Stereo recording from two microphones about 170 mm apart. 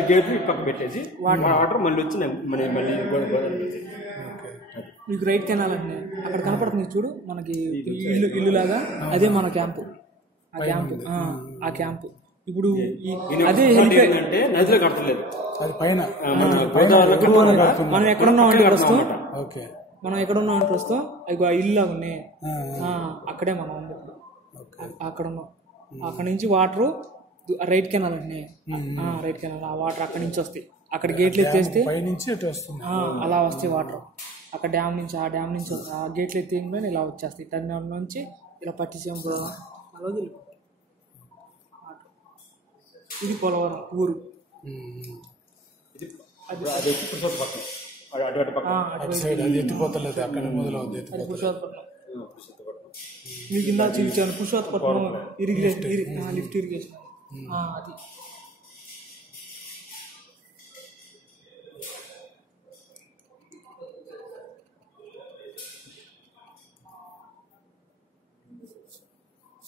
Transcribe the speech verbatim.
Gate పక్క పెట్టేసి water మళ్ళీ వచ్చి మళ్ళీ మళ్ళీ మీకు రైట్ తినాలండి. అక్కడ కనపడుతుంది చూడు మనకి ఇల్లు ఇల్లు లాగా, అదే మన క్యాంపు. ఆ క్యాంపు ఆ క్యాంపు ఇప్పుడు అదే అంటే నదిలో కట్టలేదు, అది పైన. మనం ఎక్కడున్నాం అంటే ప్రస్తుతం మనం ఎక్కడున్నాం అంటే ప్రస్తుతం అవి ఆ ఇల్లు లాగా ఉన్నాయి, అక్కడే మనం ఉంది. అక్కడ ఉన్నాం. అక్కడ నుంచి వాటర్ రైట్ కెనాల్ అండి, రైట్ కెనాల్. ఆ వాటర్ అక్కడి నుంచి వస్తాయి. అక్కడ గేట్లు ఎత్తేస్తే అలా వస్తాయి వాటర్. అక్కడ డ్యామ్ నుంచి ఆ డ్యామ్ నుంచి ఆ గేట్లు ఎత్తేయగానే ఇలా వచ్చేస్తాయి. టర్మినల్ నుంచి ఇలా పట్టించాం అలా ఇది పోలవరం ఊరు. మీకు ఇందా చూపించాను పురుషోత్తపట్నం ఇరిగేషన్ లిఫ్ట్ ఇరిగేషన్ అది.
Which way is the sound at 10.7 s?
55° right (ahead or behind).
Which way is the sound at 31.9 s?
20° left (ahead or behind).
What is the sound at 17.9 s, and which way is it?
Speech, 50° right (ahead or behind).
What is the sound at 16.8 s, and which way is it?
A woman's voice, 60° left (ahead or behind).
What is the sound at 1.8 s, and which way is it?
A man's voice, 50° left (ahead or behind).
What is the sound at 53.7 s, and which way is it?
Music, 55° right (ahead or behind).